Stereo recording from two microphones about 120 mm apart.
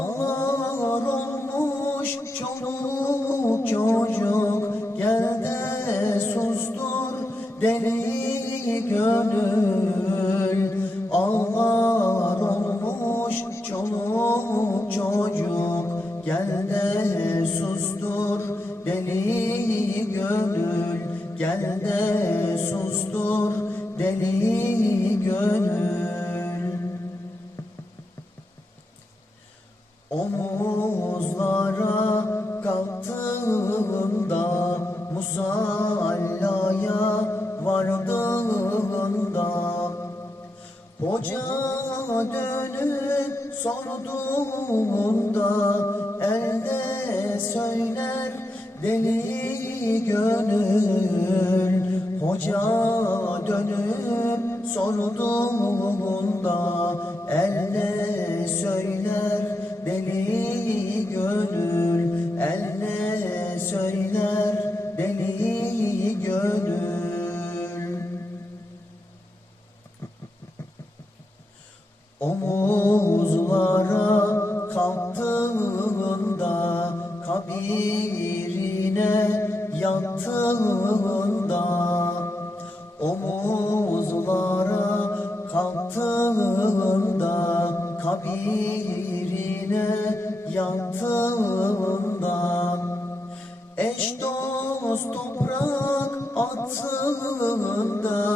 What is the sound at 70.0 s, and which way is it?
Music, 20° left (ahead or behind).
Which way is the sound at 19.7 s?
20° left (ahead or behind).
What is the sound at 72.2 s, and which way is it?
Mantra, 20° left (ahead or behind).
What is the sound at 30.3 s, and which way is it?
Music, 20° left (ahead or behind).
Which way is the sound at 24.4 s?
20° left (ahead or behind).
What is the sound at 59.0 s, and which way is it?
Mantra, 20° left (ahead or behind).